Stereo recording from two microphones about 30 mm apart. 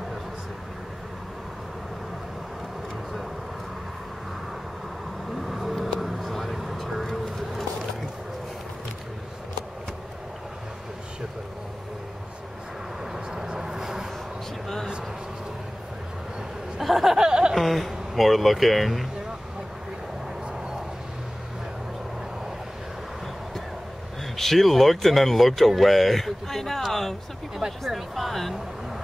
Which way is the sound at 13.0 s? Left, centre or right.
Centre.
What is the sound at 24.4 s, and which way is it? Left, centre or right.
Speech, centre.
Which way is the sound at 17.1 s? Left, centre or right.
Right.